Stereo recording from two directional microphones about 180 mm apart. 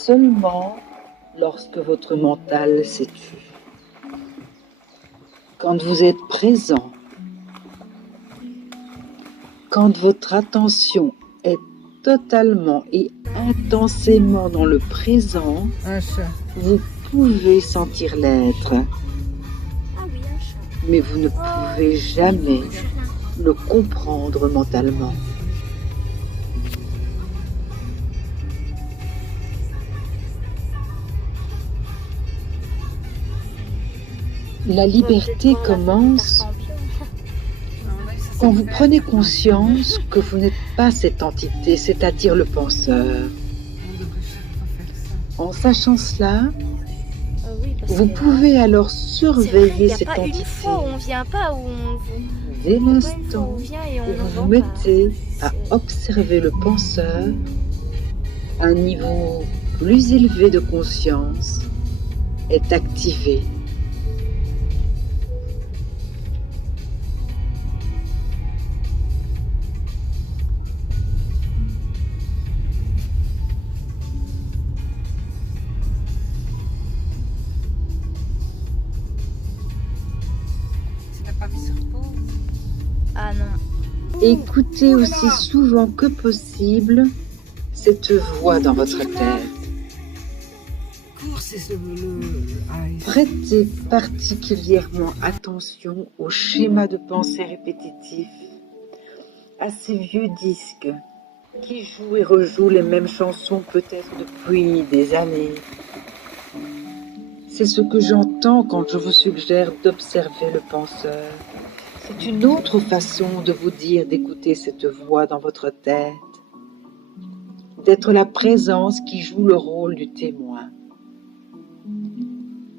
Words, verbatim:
Seulement lorsque votre mental s'est tu. Quand vous êtes présent, quand votre attention est totalement et intensément dans le présent, vous pouvez sentir l'être, mais vous ne pouvez jamais le comprendre mentalement. La liberté commence quand vous prenez conscience que vous n'êtes pas cette entité, c'est-à-dire le penseur. En sachant cela, vous pouvez alors surveiller cette entité. Dès l'instant où vous vous mettez à observer le penseur, un niveau plus élevé de conscience est activé. Ah non. Écoutez aussi souvent que possible cette voix dans votre tête. Prêtez particulièrement attention aux schémas de pensée répétitifs, à ces vieux disques qui jouent et rejouent les mêmes chansons peut-être depuis des années. C'est ce que j'entends quand je vous suggère d'observer le penseur. C'est une autre façon de vous dire d'écouter cette voix dans votre tête, d'être la présence qui joue le rôle du témoin.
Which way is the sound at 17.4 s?
35° left (ahead or behind).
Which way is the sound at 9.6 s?
35° left (ahead or behind).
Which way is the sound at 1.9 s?
35° left (ahead or behind).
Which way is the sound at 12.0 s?
35° left (ahead or behind).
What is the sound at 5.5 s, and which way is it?
Speech, 35° left (ahead or behind).